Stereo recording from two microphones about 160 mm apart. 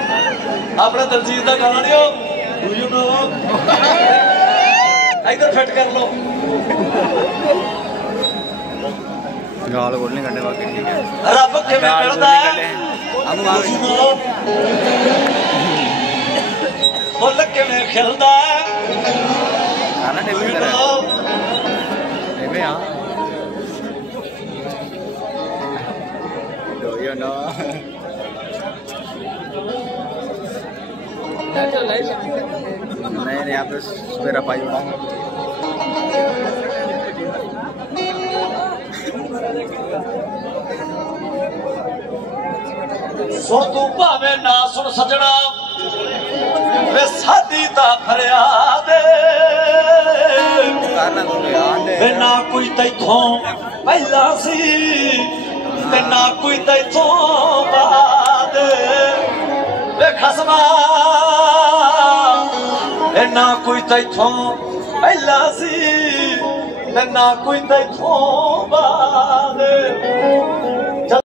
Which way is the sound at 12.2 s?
15° left (ahead or behind).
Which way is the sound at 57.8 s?
30° left (ahead or behind).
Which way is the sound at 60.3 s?
20° right (ahead or behind).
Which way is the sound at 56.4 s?
40° left (ahead or behind).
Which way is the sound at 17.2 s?
35° left (ahead or behind).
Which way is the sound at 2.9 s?
80° left.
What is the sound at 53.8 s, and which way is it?
Speech, 35° left (ahead or behind).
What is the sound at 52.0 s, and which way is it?
A man's voice, 40° left (ahead or behind).